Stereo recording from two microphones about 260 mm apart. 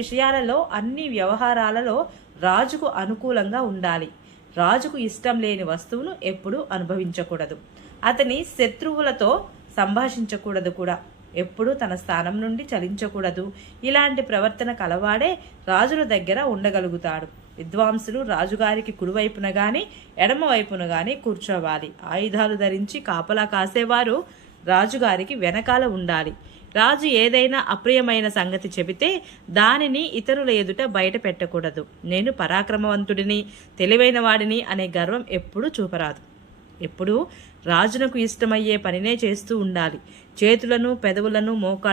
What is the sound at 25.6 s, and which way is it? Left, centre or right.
A woman's voice, centre.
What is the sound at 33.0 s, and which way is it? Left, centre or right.
A woman's voice, centre.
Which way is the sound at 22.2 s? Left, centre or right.
Right.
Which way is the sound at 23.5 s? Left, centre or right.
Centre.